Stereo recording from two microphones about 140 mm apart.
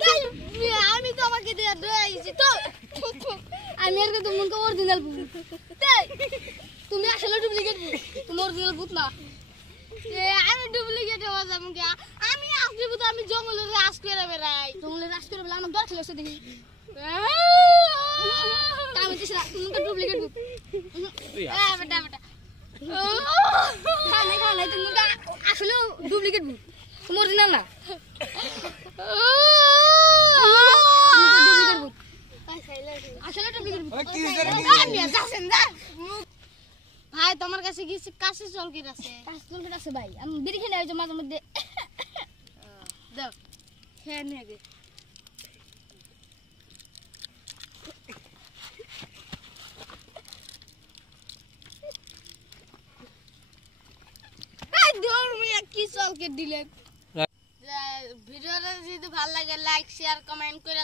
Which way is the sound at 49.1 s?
35° right (ahead or behind).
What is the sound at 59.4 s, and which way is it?
Child singing, 50° right (ahead or behind).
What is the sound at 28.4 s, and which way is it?
Cough, 60° right (ahead or behind).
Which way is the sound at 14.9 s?
50° right (ahead or behind).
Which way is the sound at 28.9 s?
20° right (ahead or behind).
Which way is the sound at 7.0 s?
60° right (ahead or behind).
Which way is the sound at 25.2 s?
90° right.